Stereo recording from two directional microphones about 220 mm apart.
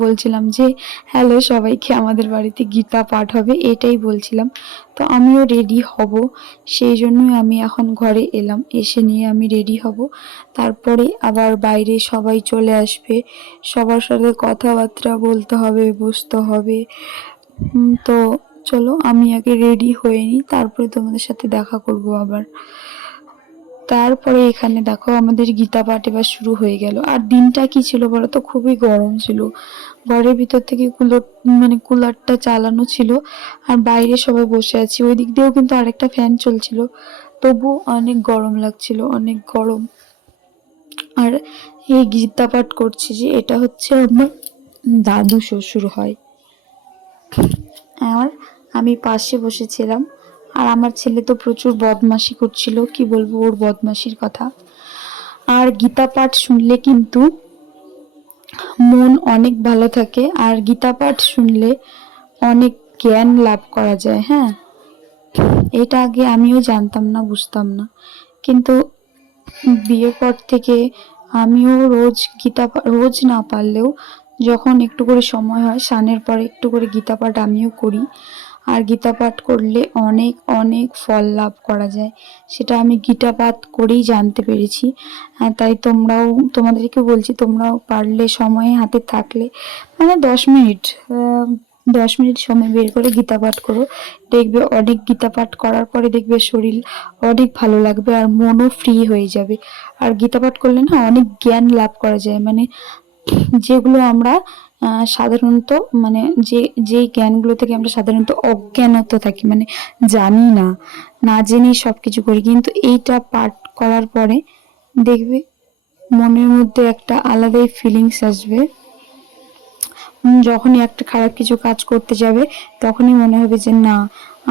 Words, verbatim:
বলছিলাম যে হ্যালো সবাইকে, আমাদের বাড়িতে গীতা পাঠ হবে এটাই বলছিলাম। তো আমিও রেডি হব, সেই জন্যই আমি এখন ঘরে এলাম। এসে নিয়ে আমি রেডি হব, তারপরে আবার বাইরে সবাই চলে আসবে, সবার সাথে কথাবার্তা বলতে হবে, বসতে হবে। তো চলো আমি আগে রেডি হয়ে নিই, তারপরে তোমাদের সাথে দেখা করব আবার। তারপরে এখানে দেখো আমাদের গীতা পাঠ এবার শুরু হয়ে গেল। আর দিনটা কি ছিল বলো তো, খুবই গরম ছিল। ঘরের ভিতর থেকে কুলার মানে কুলারটা চালানো ছিল, আর বাইরে সবাই বসে আছি। ওই দিক দিয়েও কিন্তু আরেকটা ফ্যান চলছিল, তবু অনেক গরম লাগছিল, অনেক গরম। আর এই গীতা পাঠ করছি যে এটা হচ্ছে আমার দাদু শ্বশুর হয়। আর আমি পাশে বসেছিলাম, আর আমার ছেলে তো প্রচুর বদমাশি করছিল, কি বলবো ওর বদমাশির কথা। আর গীতা পাঠ শুনলে কিন্তু মন অনেক ভালো থাকে, আর গীতা পাঠ শুনলে অনেক জ্ঞান লাভ করা যায়। হ্যাঁ, এটা আগে আমিও জানতাম না, বুঝতাম না, কিন্তু বিয়ের পর থেকে আমিও রোজ গীতা রোজ না পারলেও যখন একটু করে সময় হয় স্নানের পরে একটু করে গীতা পাঠ আমিও করি। আর গীতা পাঠ করলে অনেক অনেক ফল লাভ করা যায়, সেটা আমি গীতা পাঠ করেই জানতে পেরেছি। তাই তোমরাও, তোমাদেরকে বলছি, তোমরাও পারলে সময় হাতে থাকলে মানে দশ মিনিট দশ মিনিট সময় বের করে গীতা পাঠ করো, দেখবে অনেক গীতা পাঠ করার পরে দেখবে শরীর অনেক ভালো লাগবে, আর মনও ফ্রি হয়ে যাবে। আর গীতা পাঠ করলে না অনেক জ্ঞান লাভ করা যায়, মানে যেগুলো আমরা সাধারণত মানে যে যেই জ্ঞানগুলো থেকে আমরা সাধারণত অজ্ঞানত থাকি, মানে জানি না, না জেনেই সব কিছু করি, কিন্তু এইটা পাঠ করার পরে দেখবে মনের মধ্যে একটা আলাদাই ফিলিংস আসবে। যখনই একটা খারাপ কিছু কাজ করতে যাবে তখনই মনে হবে যে না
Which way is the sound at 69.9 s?
35° right (ahead or behind).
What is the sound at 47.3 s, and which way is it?
Speech, 35° right (ahead or behind).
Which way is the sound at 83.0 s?
35° right (ahead or behind).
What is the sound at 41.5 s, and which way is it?
Speech, 35° right (ahead or behind).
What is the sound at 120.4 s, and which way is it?
Speech, 45° right (ahead or behind).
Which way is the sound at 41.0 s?
35° right (ahead or behind).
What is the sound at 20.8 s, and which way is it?
A woman's voice, 40° right (ahead or behind).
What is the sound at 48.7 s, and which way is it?
Speech, 35° right (ahead or behind).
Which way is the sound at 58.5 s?
30° right (ahead or behind).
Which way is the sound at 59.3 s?
35° right (ahead or behind).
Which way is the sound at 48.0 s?
35° right (ahead or behind).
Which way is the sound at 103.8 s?
35° right (ahead or behind).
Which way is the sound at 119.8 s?
45° right (ahead or behind).